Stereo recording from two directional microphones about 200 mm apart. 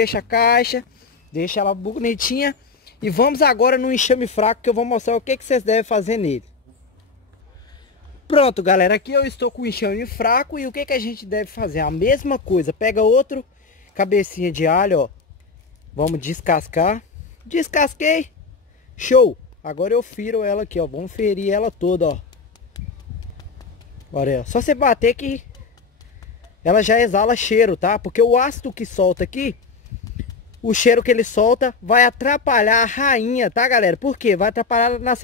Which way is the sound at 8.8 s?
55° left (ahead or behind).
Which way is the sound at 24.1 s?
40° left (ahead or behind).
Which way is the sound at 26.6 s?
40° left (ahead or behind).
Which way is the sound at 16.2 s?
40° left (ahead or behind).